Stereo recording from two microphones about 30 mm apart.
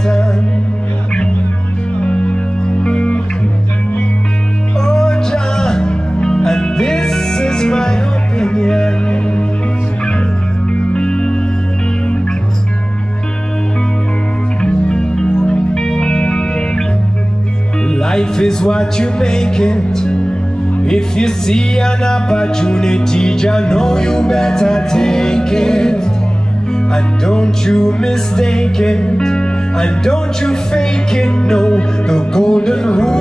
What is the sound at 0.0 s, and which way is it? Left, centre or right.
Music, left.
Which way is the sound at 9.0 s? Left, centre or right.
Left.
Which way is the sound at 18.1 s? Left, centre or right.
Left.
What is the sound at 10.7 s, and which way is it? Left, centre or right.
Music, left.